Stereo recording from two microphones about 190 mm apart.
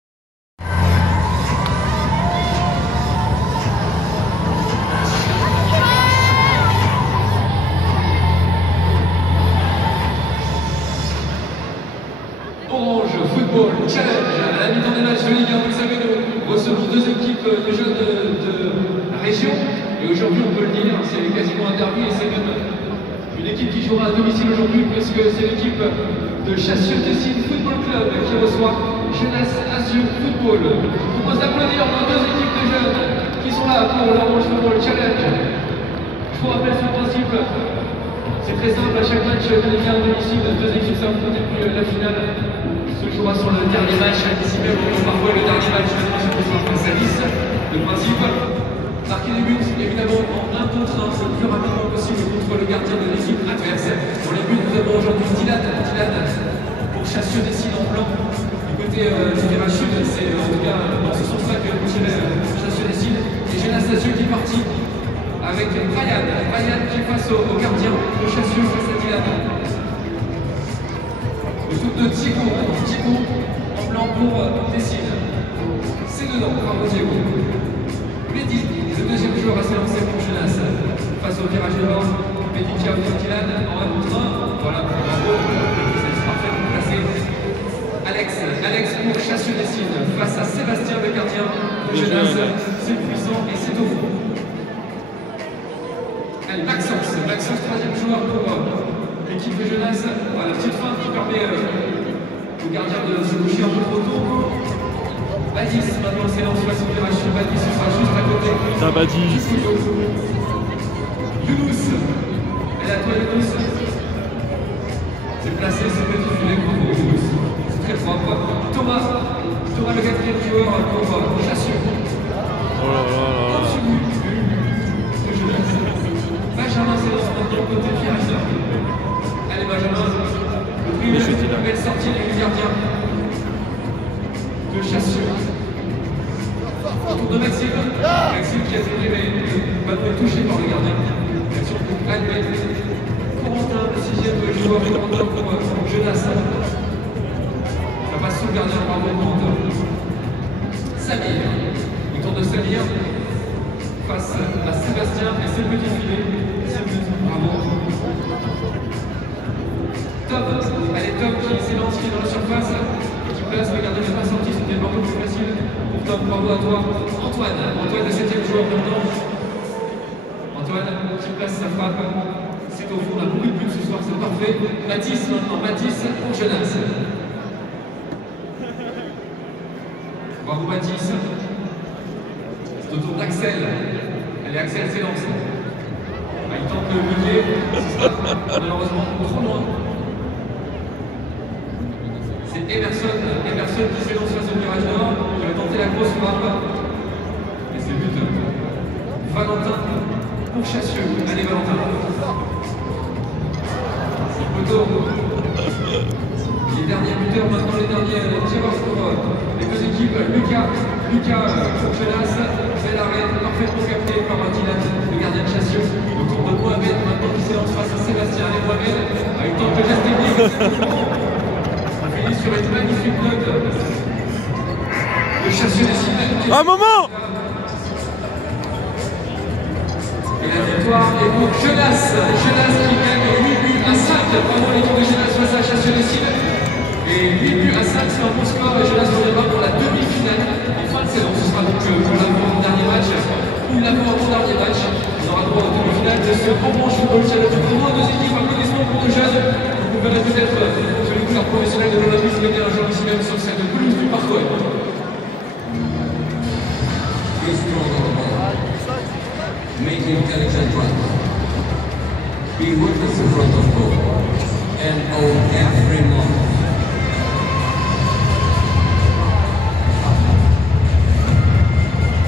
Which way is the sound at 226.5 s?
15° left (ahead or behind).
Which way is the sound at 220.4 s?
15° right (ahead or behind).